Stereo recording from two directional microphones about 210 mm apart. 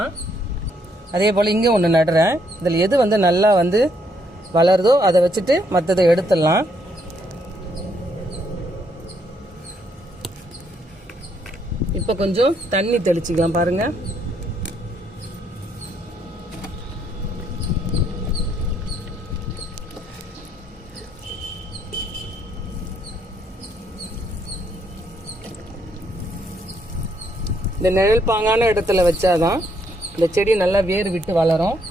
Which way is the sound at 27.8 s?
15° right (ahead or behind).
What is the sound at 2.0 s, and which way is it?
Speech, 15° right (ahead or behind).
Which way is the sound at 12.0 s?
30° right (ahead or behind).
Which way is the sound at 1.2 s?
50° right (ahead or behind).